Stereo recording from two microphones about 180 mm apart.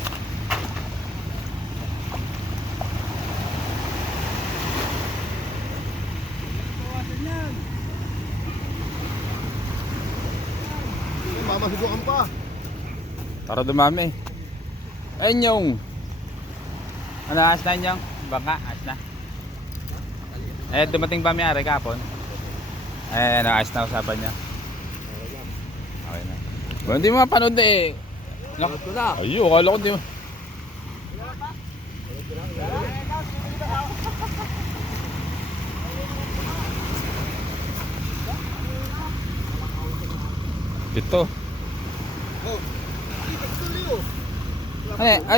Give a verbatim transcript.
Mamasubukan pa. Tara dumami. Ayun yung ano, as na yung baka, as na. Eh, dumating ba may-ari kapon? Eh, ano, as na usapan niya. Okay na. Well, hindi mo mapanood na eh. Panood ko na. Ayun, akala ko hindi mo. Dito. Oh, dito tuloy oh. Ano eh?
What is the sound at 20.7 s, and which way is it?
Speech, 30° left (ahead or behind).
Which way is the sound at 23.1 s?
15° left (ahead or behind).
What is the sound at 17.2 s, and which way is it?
Speech, 20° left (ahead or behind).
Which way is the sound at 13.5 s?
15° left (ahead or behind).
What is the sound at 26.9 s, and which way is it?
Speech, 20° left (ahead or behind).